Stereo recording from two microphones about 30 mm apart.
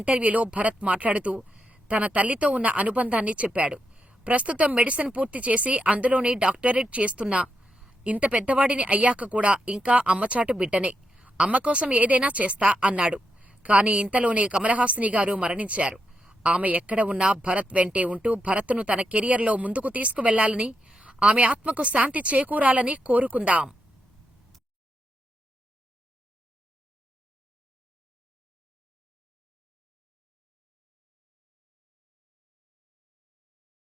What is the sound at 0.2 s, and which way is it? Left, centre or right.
Speech, right.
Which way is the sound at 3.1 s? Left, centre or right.
Right.